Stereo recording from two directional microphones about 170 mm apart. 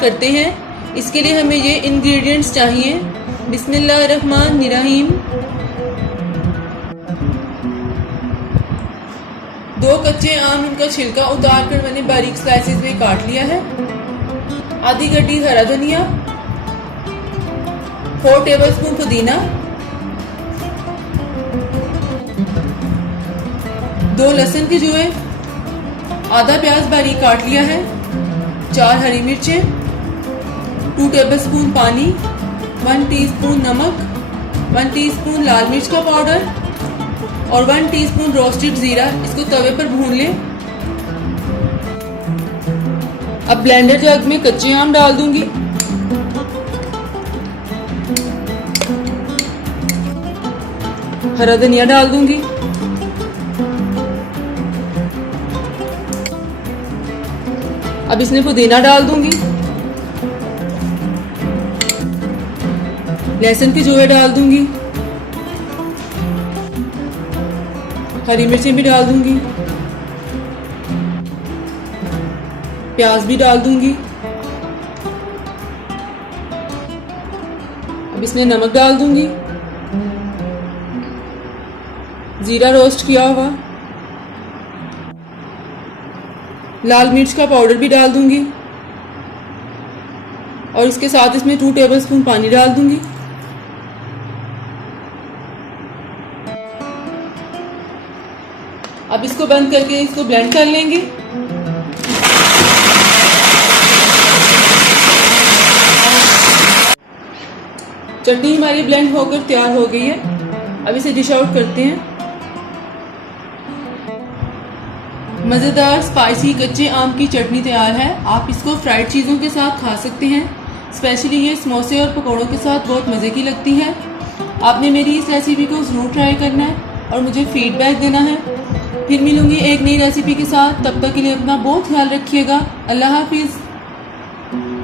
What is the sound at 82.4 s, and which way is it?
Speech, 30° left (ahead or behind).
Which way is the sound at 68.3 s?
40° left (ahead or behind).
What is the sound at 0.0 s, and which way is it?
A woman's voice, 55° left (ahead or behind).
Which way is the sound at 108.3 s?
35° right (ahead or behind).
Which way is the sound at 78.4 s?
30° left (ahead or behind).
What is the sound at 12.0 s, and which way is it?
A woman's voice, 65° left (ahead or behind).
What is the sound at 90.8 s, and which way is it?
A woman's voice, 45° left (ahead or behind).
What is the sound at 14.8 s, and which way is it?
A woman's voice, 65° left (ahead or behind).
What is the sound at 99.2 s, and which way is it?
Speech, 35° right (ahead or behind).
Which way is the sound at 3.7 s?
60° left (ahead or behind).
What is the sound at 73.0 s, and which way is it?
A woman's voice, 40° left (ahead or behind).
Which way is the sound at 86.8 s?
45° left (ahead or behind).